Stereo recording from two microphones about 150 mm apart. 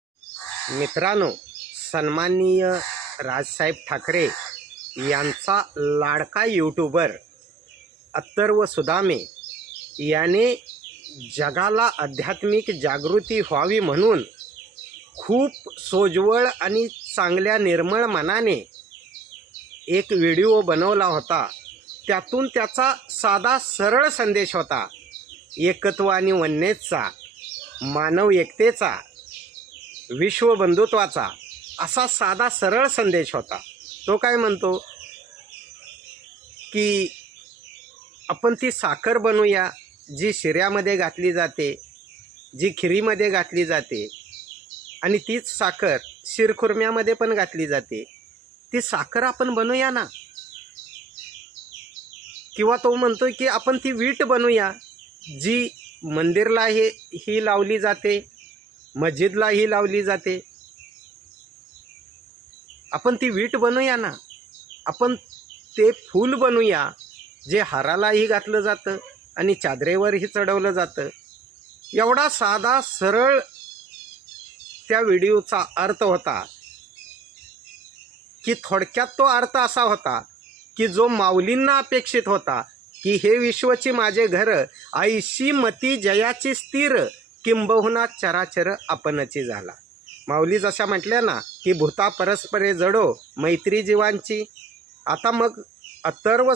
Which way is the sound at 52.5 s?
15° right (ahead or behind).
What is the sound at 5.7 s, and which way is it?
Speech, 25° right (ahead or behind).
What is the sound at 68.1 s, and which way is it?
Speech, 10° right (ahead or behind).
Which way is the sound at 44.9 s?
5° right (ahead or behind).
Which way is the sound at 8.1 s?
10° right (ahead or behind).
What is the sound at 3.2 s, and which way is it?
Speech, 10° right (ahead or behind).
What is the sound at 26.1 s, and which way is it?
Speech, 10° right (ahead or behind).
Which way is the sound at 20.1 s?
10° right (ahead or behind).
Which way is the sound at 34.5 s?
30° right (ahead or behind).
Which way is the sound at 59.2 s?
10° right (ahead or behind).